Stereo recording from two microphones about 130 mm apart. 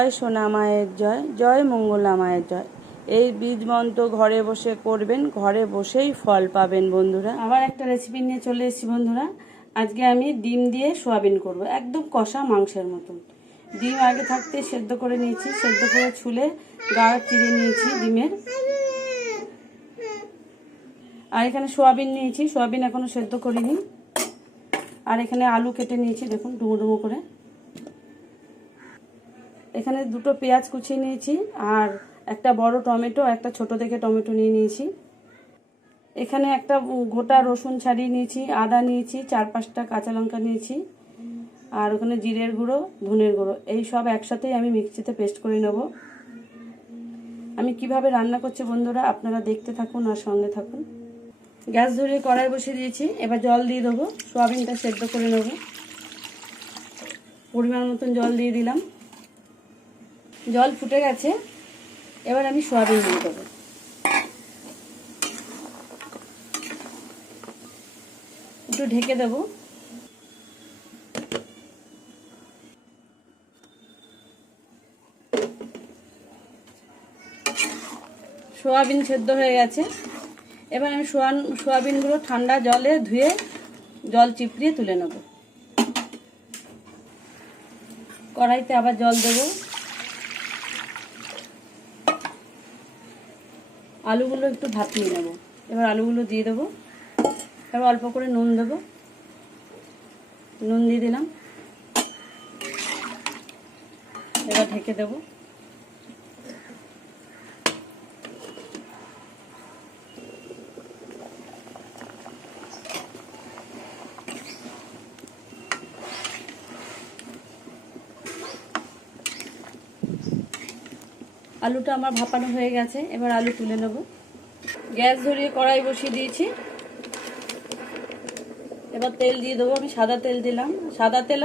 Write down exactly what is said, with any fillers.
জয় সোনা মায়ের জয়, জয় মঙ্গলা মায়ের জয়। এই বীজ মন্ত্র ঘরে বসে করবেন, ঘরে বসেই ফল পাবেন বন্ধুরা। আবার একটা রেসিপি নিয়ে চলে এসেছি বন্ধুরা। আজকে আমি ডিম দিয়ে সোয়াবিন করব, একদম কষা মাংসের মতন। ডিম আগে থাকতে সেদ্ধ করে নিয়েছি, সেদ্ধ করে ছুলে গা চিড়ে নিয়েছি ডিমের। আর এখানে সোয়াবিন নিয়েছি, সোয়াবিন এখনো সেদ্ধ করিনি। আর এখানে আলু কেটে নিয়েছি, দেখুন ডুমো ডুমো করে। এখানে দুটো পেঁয়াজ কুচিয়ে নিয়েছি, আর একটা বড় টমেটো, একটা ছোট দেখে টমেটো নিয়ে নিয়েছি। এখানে একটা গোটা রসুন ছাড়িয়ে নিয়েছি, আদা নিয়েছি, চার পাঁচটা কাঁচা লঙ্কা নিয়েছি, আর ওখানে জিরের গুঁড়ো, ধনের গুঁড়ো, এই সব একসাথেই আমি মিক্সিতে পেস্ট করে নেব। আমি কিভাবে রান্না করছি বন্ধুরা আপনারা দেখতে থাকুন আর সঙ্গে থাকুন। গ্যাস ধরে কড়াই বসিয়ে দিয়েছি, এবার জল দিয়ে দেবো, সোয়াবিনটা সেদ্ধ করে নেব। পরিমাণ মতন জল দিয়ে দিলাম, জল ফুটে গেছে। এবার আমি সোয়াবিন দিয়ে দেবো। একটু ঢেকে দেবো। সোয়াবিন সেদ্ধ হয়ে গেছে। এবার আমি সোয়াবিনগুলো ঠান্ডা জলে ধুয়ে জল চিপড়িয়ে তুলে নেব। কড়াইতে আবার জল দেব। আলুগুলো একটু ভাপিয়ে নেব। এবার আলুগুলো দিয়ে দেবো। এবার অল্প করে নুন দেবো, নুন দিয়ে দিলাম। এবার ঢেকে দেবো। আলুটা আমার ভাপানো হয়ে গেছে, এবার আলু তুলে নেব। গ্যাস ধরিয়ে কড়াই বসিয়ে দিয়েছি, এবার তেল দিয়ে দেবো। আমি সাদা তেল দিলাম, সাদা তেল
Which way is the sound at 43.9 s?
10° left (ahead or behind).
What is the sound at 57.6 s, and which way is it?
A woman's voice, 5° left (ahead or behind).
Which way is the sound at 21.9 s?
5° left (ahead or behind).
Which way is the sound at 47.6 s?
10° left (ahead or behind).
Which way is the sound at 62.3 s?
Centre (ahead or behind).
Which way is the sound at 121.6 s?
5° left (ahead or behind).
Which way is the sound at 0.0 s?
15° right (ahead or behind).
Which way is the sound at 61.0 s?
10° left (ahead or behind).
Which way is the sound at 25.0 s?
5° left (ahead or behind).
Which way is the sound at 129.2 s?
10° left (ahead or behind).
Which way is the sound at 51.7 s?
10° left (ahead or behind).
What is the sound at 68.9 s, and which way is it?
A woman's voice, centre (ahead or behind).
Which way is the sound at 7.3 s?
5° left (ahead or behind).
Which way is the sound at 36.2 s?
5° left (ahead or behind).